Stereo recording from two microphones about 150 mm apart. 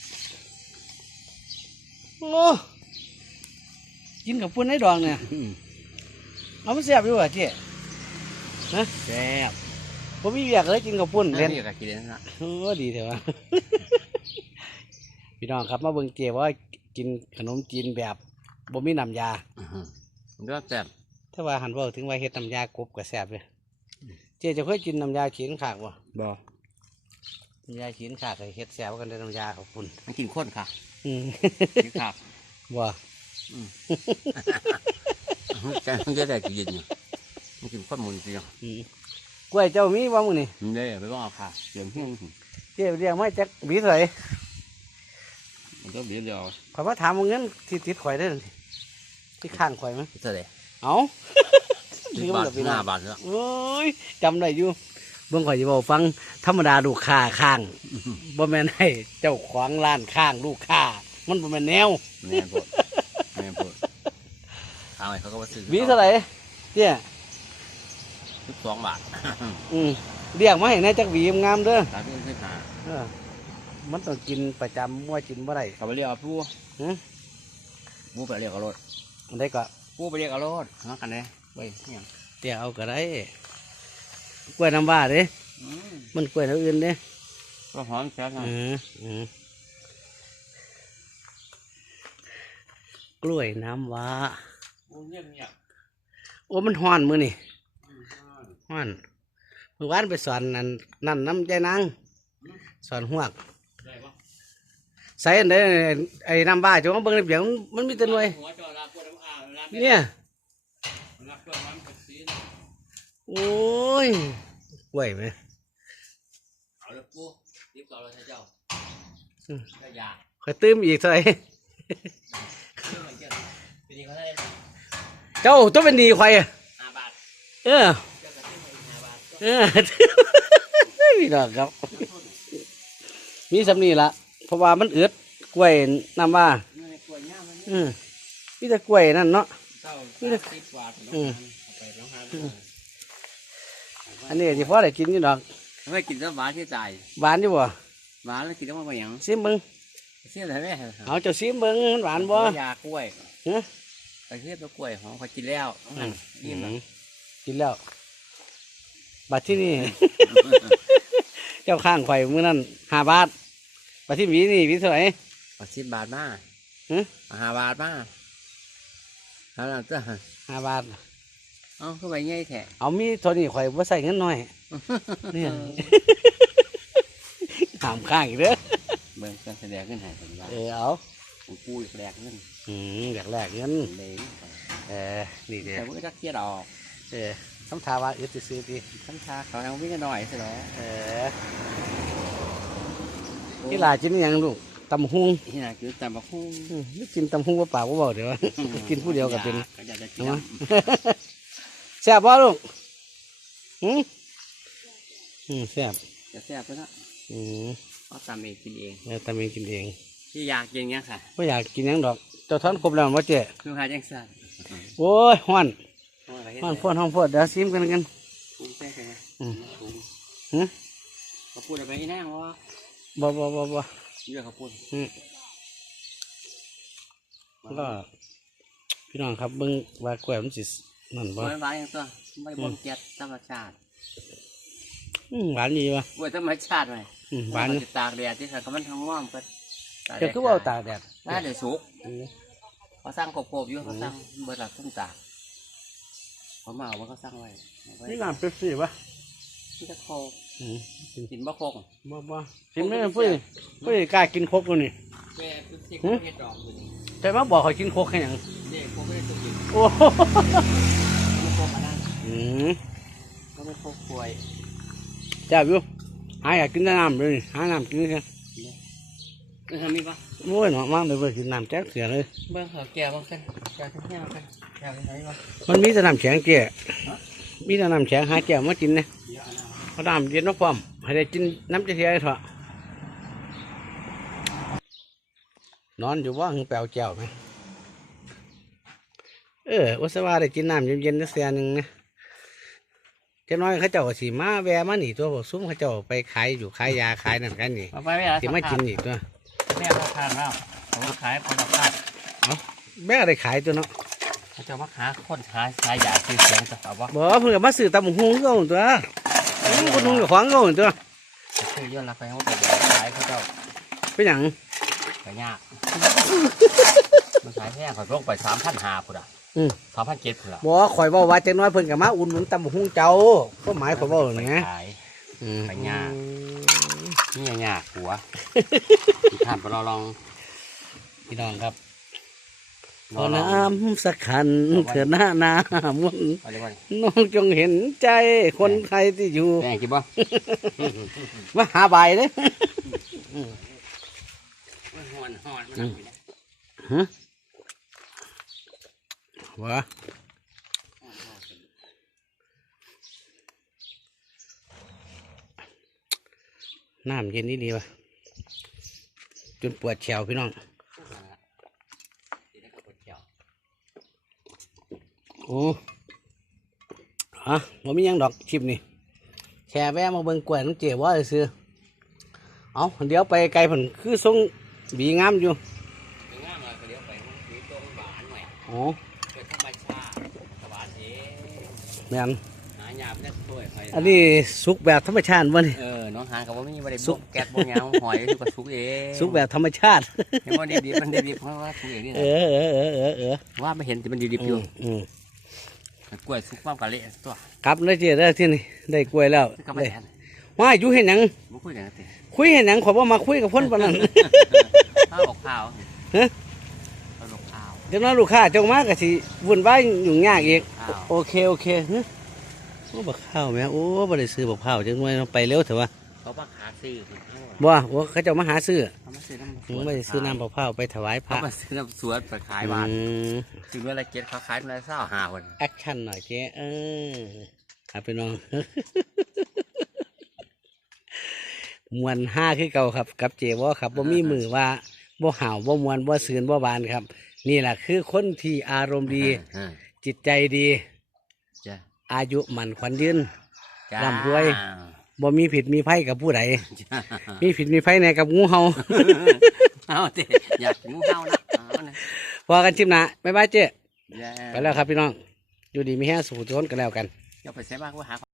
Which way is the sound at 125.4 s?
20° right (ahead or behind).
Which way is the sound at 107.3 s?
25° right (ahead or behind).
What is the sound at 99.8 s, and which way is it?
Speech, 15° right (ahead or behind).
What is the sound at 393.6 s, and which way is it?
Speech, 20° right (ahead or behind).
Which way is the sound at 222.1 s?
65° right (ahead or behind).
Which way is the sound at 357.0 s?
10° right (ahead or behind).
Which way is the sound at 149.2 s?
5° right (ahead or behind).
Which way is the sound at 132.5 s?
5° left (ahead or behind).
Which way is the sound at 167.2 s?
30° right (ahead or behind).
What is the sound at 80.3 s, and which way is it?
Speech, 5° right (ahead or behind).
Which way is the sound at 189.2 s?
Centre (ahead or behind).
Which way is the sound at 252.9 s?
25° right (ahead or behind).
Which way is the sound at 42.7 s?
Centre (ahead or behind).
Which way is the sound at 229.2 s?
10° right (ahead or behind).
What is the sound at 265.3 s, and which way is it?
Speech, 5° left (ahead or behind).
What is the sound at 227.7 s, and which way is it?
Speech, 5° right (ahead or behind).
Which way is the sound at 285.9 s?
10° right (ahead or behind).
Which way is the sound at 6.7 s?
Centre (ahead or behind).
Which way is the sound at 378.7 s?
5° right (ahead or behind).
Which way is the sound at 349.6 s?
Centre (ahead or behind).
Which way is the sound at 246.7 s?
15° left (ahead or behind).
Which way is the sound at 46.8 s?
5° right (ahead or behind).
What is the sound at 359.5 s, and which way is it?
Speech, centre (ahead or behind).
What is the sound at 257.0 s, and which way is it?
Speech, 10° left (ahead or behind).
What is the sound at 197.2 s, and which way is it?
Speech, 10° right (ahead or behind).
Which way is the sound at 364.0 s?
5° left (ahead or behind).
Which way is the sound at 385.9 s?
30° right (ahead or behind).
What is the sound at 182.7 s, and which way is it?
Speech, 10° right (ahead or behind).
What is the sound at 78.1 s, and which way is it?
Speech, 25° right (ahead or behind).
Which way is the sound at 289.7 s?
Centre (ahead or behind).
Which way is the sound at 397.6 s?
10° right (ahead or behind).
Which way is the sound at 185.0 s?
15° right (ahead or behind).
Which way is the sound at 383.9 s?
15° right (ahead or behind).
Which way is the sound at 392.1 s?
10° right (ahead or behind).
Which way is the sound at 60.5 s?
Centre (ahead or behind).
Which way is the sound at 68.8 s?
5° right (ahead or behind).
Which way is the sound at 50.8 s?
5° right (ahead or behind).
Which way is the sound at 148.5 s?
30° right (ahead or behind).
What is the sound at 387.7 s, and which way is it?
Speech, 15° right (ahead or behind).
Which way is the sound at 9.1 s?
65° right (ahead or behind).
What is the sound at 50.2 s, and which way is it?
Speech, 15° right (ahead or behind).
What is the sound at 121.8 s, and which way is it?
Cough, 15° right (ahead or behind).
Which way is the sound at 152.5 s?
10° right (ahead or behind).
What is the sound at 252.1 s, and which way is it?
Speech, 15° left (ahead or behind).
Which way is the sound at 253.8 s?
15° right (ahead or behind).